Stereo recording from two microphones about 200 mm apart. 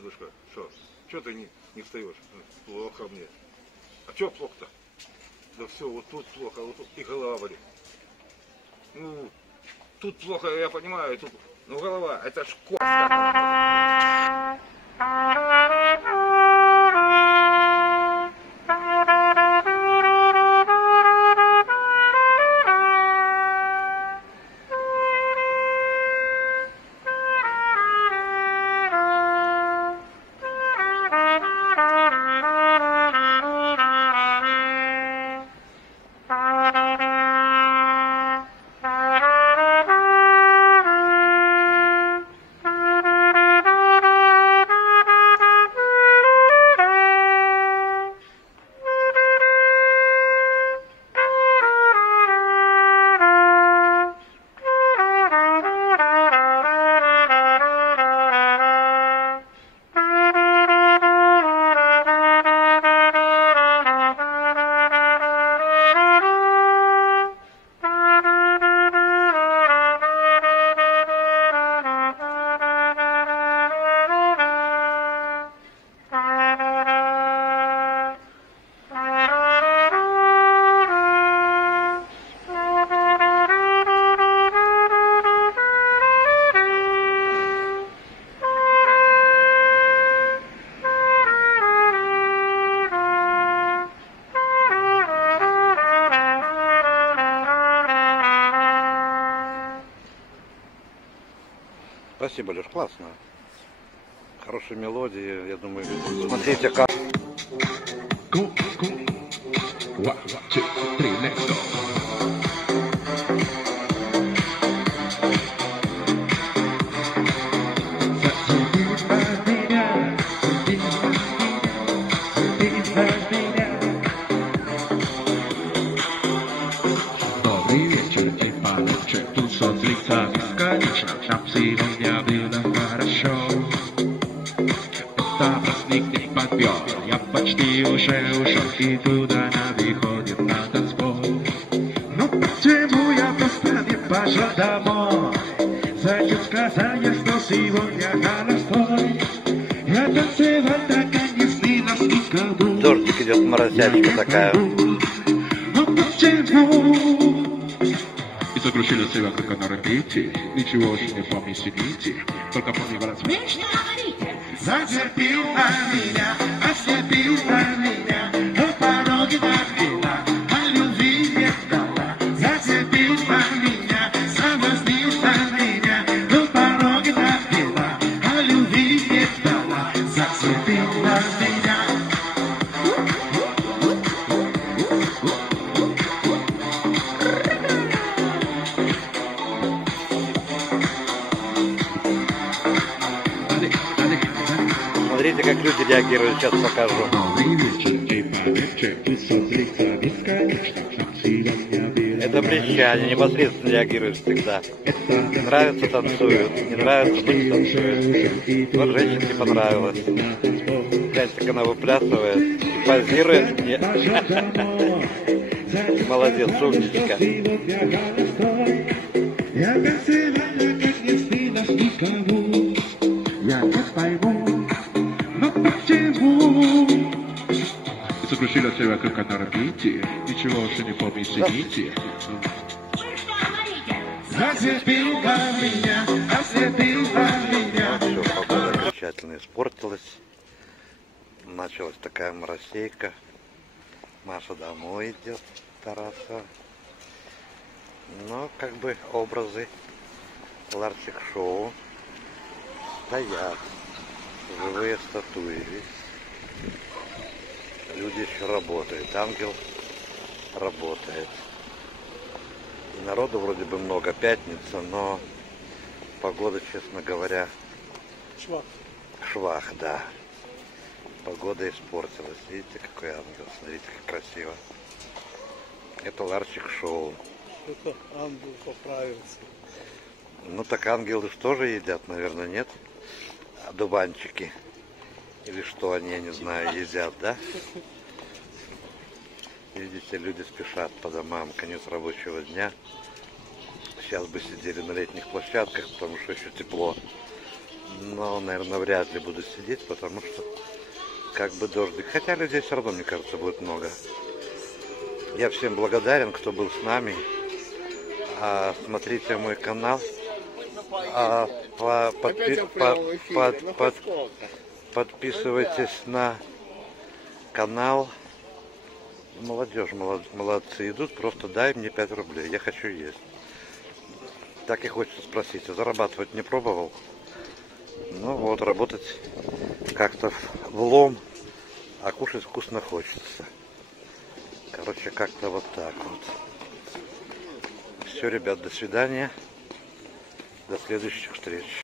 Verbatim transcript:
Душка, что? Что ты не, не встаешь? Плохо мне. А что плохо-то? Да все, вот тут плохо, вот тут и голова болит. Ну, тут плохо, я понимаю, тут, ну голова, это ж кость. Спасибо, Леш, классно. Хорошие мелодии, я думаю, смотрите как. Добрый вечер, Иванычек, тут сон злится бесконечно, нам сегодня было хорошо. Это праздник не подвел, я почти уже ушел, и туда она выходит на танцпол. Но почему я просто не пошел домой? Зачем сказать, что сегодня холостой? Я танцевал, так и не снилось никому. Дождик идет, морозячка такая. Но почему? И закрутили себя, как на репите. Ничего уж не помни, сидите. Только помни, брат, смешно говорите. Зацепил на меня, ослепил на меня, но пороги надвела, а любви не дала. Зацепил на меня, соблазнил на меня, но пороги надвела, а любви не дала. Зацепил на меня. Смотрите, как люди реагируют, сейчас покажу. Это прыщи, они непосредственно реагируют всегда. Нравится — танцуют, не нравится — ну не танцуют. Вот женщинке понравилось. Гляньте, как она выплясывает и позирует мне. Молодец, умничка. Сокрушила человека, который пить, ничего уже не помните. Ослепила меня, ослепила меня. Все, погода окончательно испортилась. Началась такая моросейка. Маша домой идет, Тарасова. Но как бы образы Ларсик-шоу стоят. Живые статуи, видите? Люди еще работают, ангел работает. И народу вроде бы много, пятница, но погода, честно говоря, швах, швах, да. Погода испортилась. Видите, какой ангел, смотрите, как красиво. Это Ларчик-шоу. Это ангел поправился. Ну так ангелы тоже едят, наверное, нет? Дуванчики. Или что они, я не знаю, едят, да? Видите, люди спешат по домам, конец рабочего дня. Сейчас бы сидели на летних площадках, потому что еще тепло. Но, наверное, вряд ли буду сидеть, потому что как бы дождик. Хотя людей все равно, мне кажется, будет много. Я всем благодарен, кто был с нами. А, смотрите мой канал. А, по, подпи, по, под, под, подписывайтесь на канал. Молодежь, молод, молодцы идут, просто дай мне пять рублей, я хочу есть. Так и хочется спросить, а зарабатывать не пробовал? Ну вот, работать как-то влом, а кушать вкусно хочется. Короче, как-то вот так вот. Все, ребят, до свидания. До следующих встреч.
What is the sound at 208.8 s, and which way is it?
Speech, centre (ahead or behind).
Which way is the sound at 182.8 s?
Centre (ahead or behind).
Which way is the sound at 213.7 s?
50° right (ahead or behind).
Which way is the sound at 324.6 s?
5° right (ahead or behind).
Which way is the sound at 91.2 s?
10° left (ahead or behind).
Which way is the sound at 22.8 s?
10° left (ahead or behind).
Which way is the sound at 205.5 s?
Centre (ahead or behind).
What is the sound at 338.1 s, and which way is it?
Speech, centre (ahead or behind).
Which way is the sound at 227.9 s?
Centre (ahead or behind).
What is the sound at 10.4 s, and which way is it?
Speech, 5° right (ahead or behind).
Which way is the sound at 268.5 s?
40° left (ahead or behind).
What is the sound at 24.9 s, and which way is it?
Shofar, 10° left (ahead or behind).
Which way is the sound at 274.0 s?
Centre (ahead or behind).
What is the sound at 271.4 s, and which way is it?
Speech, centre (ahead or behind).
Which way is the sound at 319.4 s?
5° right (ahead or behind).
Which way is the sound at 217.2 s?
50° right (ahead or behind).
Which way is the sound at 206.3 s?
50° right (ahead or behind).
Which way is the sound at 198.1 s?
45° right (ahead or behind).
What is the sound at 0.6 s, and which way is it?
Speech, 5° left (ahead or behind).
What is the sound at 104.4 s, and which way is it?
Speech, centre (ahead or behind).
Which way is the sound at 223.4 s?
15° right (ahead or behind).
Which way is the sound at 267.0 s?
10° right (ahead or behind).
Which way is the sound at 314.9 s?
5° right (ahead or behind).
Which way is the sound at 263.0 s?
5° right (ahead or behind).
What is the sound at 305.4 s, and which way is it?
A man's voice, 5° right (ahead or behind).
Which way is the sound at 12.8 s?
10° left (ahead or behind).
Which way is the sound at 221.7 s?
30° right (ahead or behind).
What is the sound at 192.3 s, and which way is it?
Music, 5° right (ahead or behind).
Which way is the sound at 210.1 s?
50° right (ahead or behind).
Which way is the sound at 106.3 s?
5° left (ahead or behind).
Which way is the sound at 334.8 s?
10° right (ahead or behind).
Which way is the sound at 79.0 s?
10° left (ahead or behind).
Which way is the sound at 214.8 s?
50° right (ahead or behind).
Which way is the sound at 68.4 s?
10° left (ahead or behind).